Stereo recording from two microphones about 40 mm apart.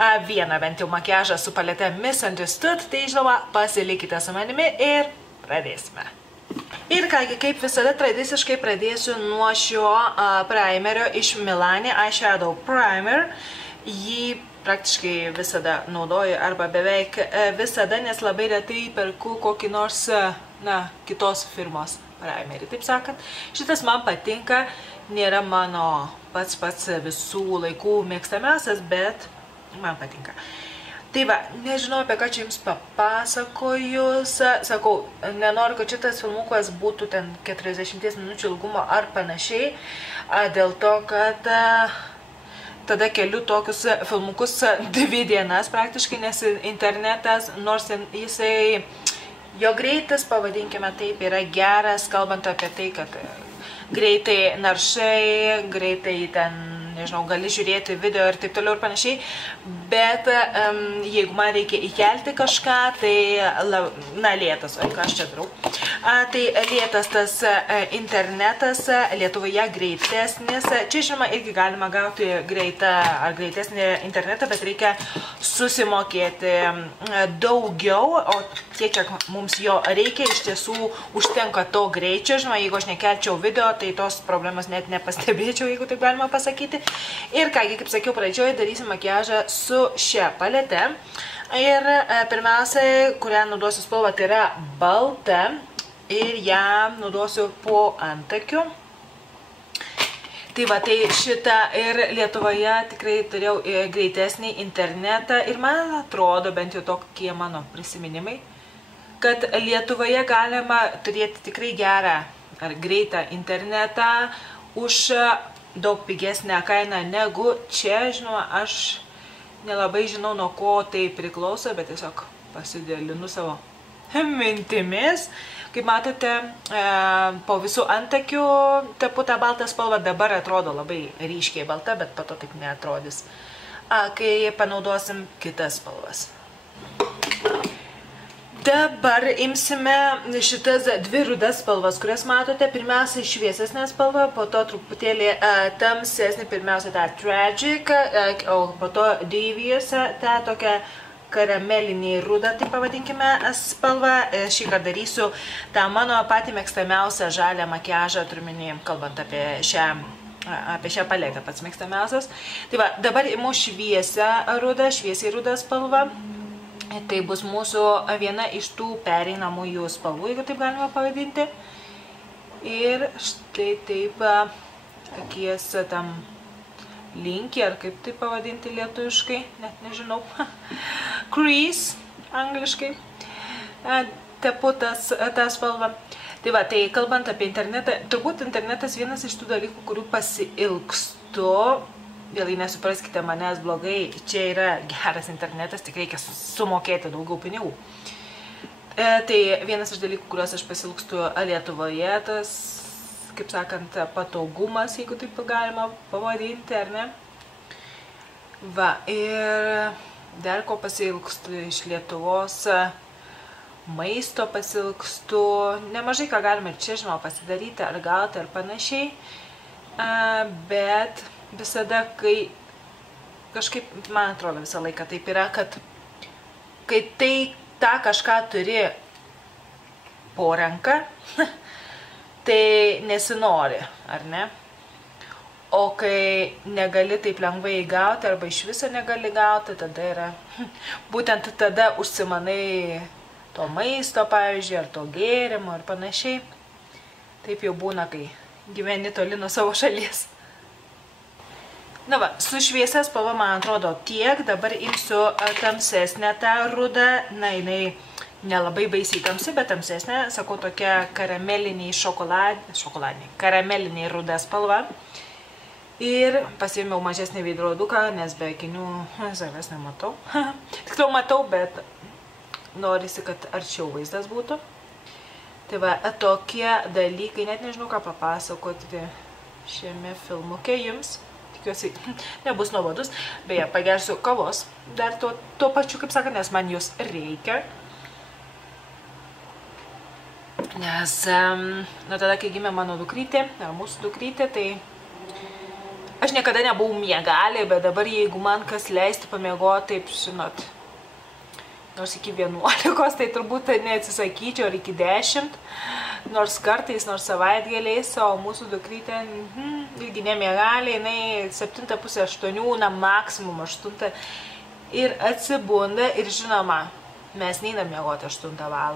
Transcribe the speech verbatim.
vieną bent jau makiažą su palete Misunderstood, tai žinoma, pasilikite su manimi ir pradėsime. Ir kągi, kaip visada, tradiciškai pradėsiu nuo šio uh, primerio iš Milani Eyeshadow Primer. Jį praktiškai visada naudoju arba beveik visada, nes labai retai perku kokį nors, na, kitos firmos primerį. Taip sakant, šitas man patinka, nėra mano pats pats visų laikų mėgstamiausias, bet man patinka. Tai va, nežinau, apie ką čia jums papasakojus. Sakau, nenoriu, kad šitas filmukas būtų ten keturiasdešimties minučių ilgumo ar panašiai, dėl to, kad tada keliu tokius filmukus dvi dienas praktiškai, nes internetas, nors jisai, jo greitis, pavadinkime taip, yra geras, kalbant apie tai, kad greitai naršai, greitai ten, nežinau, gali žiūrėti video ir taip toliau ir panašiai, bet um, jeigu man reikia įkelti kažką, tai, na, lėtas, o ką aš čia darau, a, tai lėtas tas a, internetas, a, Lietuvoje greitesnis, čia žinoma irgi galima gauti greitą ar greitesnį internetą, bet reikia susimokėti a, daugiau, o tiek, kiek mums jo reikia, iš tiesų užtenka to greičio, žinoma, jeigu aš nekelčiau video, tai tos problemas net nepastebėčiau, jeigu taip galima pasakyti. Ir kągi, kaip sakiau, pradžioje darysim makiažą su šia palete. Ir pirmiausiai, kurią naudosiu spalvą, tai yra balta. Ir ją naudosiu po antakiu. Tai va, tai šitą ir Lietuvoje tikrai turėjau greitesnį internetą. Ir man atrodo, bent jau tokie mano prisiminimai, kad Lietuvoje galima turėti tikrai gerą ar greitą internetą už daug pigesnę kainą negu čia. Žinoma, aš nelabai žinau, nuo ko tai priklauso, bet tiesiog pasidėlinu savo mintimis. Kaip matote, po visų antakių tepu tą baltą spalvą, dabar atrodo labai ryškiai balta, bet po to taip neatrodys, kai panaudosim kitas spalvas. Dabar imsime šitas dvi rudas spalvas, kurias matote. Pirmiausia šviesesnė spalva, po to truputėlį tamsesnė, pirmiausia tą Tragic, o po to Devious, tą tokią karamelinį rudą, tai pavadinkime spalvą. Šį kartą darysiu tą mano patį mėgstamiausią žalią makiažą, turiminį, kalbant apie šią apie šią paletę, pats mėgstamiausias. Tai va, dabar imu šviesią rudą, šviesiai rudą spalvą. Tai bus mūsų viena iš tų pereinamųjų spalvų, jeigu taip galima pavadinti. Ir štai taip akies tam linkį, ar kaip tai pavadinti lietuviškai, net nežinau, crease angliškai, tepu tas, tą spalvą. Tai va, tai kalbant apie internetą, turbūt internetas vienas iš tų dalykų, kurių pasiilgstu, vėlgi nesupraskite manęs blogai, čia yra geras internetas, tik reikia sumokėti daugiau pinigų. E, tai vienas iš dalykų, kuriuos aš pasiilgstu Lietuvoje, tas, kaip sakant, patogumas, jeigu taip galima pavadinti, ar ne? Va, ir dar ko pasiilgstu iš Lietuvos, maisto pasiilgstu, nemažai ką galima ir čia, žinoma, pasidaryti, ar gauti, ar panašiai, e, bet visada, kai kažkaip, man atrodo, visą laiką taip yra, kad kai tai tą kažką turi po ranką, tai nesinori, ar ne? O kai negali taip lengvai gauti, arba iš viso negali gauti, tada yra, būtent tada užsimanai to maisto, pavyzdžiui, ar to gėrimo, ar panašiai. Taip jau būna, kai gyveni toli nuo savo šalies. Na va, su šviesia spalva, man atrodo, tiek. Dabar imsiu tamsesnę tą rudą. Na, jinai nelabai baisiai tamsi, bet tamsesnė. Sakau, tokia karameliniai šokoladiniai, šokoladiniai, karameliniai ruda spalva. Ir pasiėmiau mažesnį veidroduką, nes be akinių savęs nematau. Tiksliau matau, bet norisi, kad arčiau vaizdas būtų. Tai va, tokie dalykai, net nežinau, ką papasakoti šiame filmuke jums. Tikiuosi, nebus nuobodus. Beje, pagersiu kavos. Dar tuo, tuo pačiu, kaip sakant, nes man jos reikia. Nes, nu, tada, kai gimė mano dukrytė, ar mūsų dukrytė, tai aš niekada nebuvau miegalė, bet dabar, jeigu man kas leisti pamiegoti, taip, žinot, nors iki vienuolikos, tai turbūt neatsisakyčiau, ar iki dešimt, nors kartais, nors savaitgaliais, o mūsų dukrytė mhm, irgi nemiegalė, jinai septintą pusę aštuonių, na maksimum aštuntą ir atsibunda ir žinoma, mes neinam miegoti aštuntą valandą.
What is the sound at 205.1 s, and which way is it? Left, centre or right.
Speech, centre.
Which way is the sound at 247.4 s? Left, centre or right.
Centre.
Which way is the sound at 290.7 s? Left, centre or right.
Centre.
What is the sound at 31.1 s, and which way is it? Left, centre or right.
Speech, centre.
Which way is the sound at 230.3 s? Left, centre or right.
Centre.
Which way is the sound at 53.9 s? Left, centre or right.
Centre.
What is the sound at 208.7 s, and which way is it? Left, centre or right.
Speech, centre.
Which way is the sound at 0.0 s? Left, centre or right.
Centre.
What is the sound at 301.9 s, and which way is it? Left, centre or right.
A woman's voice, centre.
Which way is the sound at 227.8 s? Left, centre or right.
Centre.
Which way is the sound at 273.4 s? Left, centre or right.
Centre.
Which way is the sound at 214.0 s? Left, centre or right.
Centre.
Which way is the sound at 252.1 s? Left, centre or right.
Centre.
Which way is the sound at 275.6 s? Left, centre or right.
Centre.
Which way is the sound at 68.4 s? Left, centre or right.
Centre.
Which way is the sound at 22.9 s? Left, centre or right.
Centre.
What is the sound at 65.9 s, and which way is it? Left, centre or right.
Speech, centre.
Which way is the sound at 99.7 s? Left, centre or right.
Centre.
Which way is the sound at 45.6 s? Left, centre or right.
Centre.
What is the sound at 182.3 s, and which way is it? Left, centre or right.
A woman's voice, centre.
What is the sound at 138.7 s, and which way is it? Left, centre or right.
A woman's voice, centre.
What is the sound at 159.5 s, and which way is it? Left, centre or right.
Speech, centre.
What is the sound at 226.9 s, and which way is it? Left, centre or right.
Speech, centre.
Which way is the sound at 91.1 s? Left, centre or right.
Centre.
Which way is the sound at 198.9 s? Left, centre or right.
Centre.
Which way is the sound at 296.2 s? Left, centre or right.
Centre.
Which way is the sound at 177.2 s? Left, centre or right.
Centre.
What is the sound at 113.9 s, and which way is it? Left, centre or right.
A woman's voice, centre.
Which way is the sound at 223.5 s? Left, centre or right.
Centre.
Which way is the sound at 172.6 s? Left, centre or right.
Centre.